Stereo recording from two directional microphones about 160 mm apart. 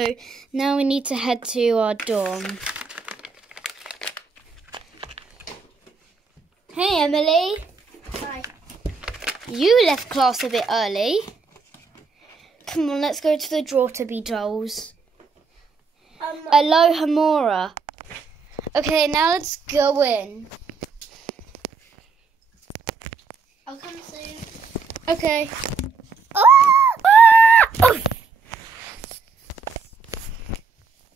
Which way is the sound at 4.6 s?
30° right (ahead or behind).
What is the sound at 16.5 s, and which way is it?
A woman's voice, centre (ahead or behind).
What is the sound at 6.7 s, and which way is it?
Speech, centre (ahead or behind).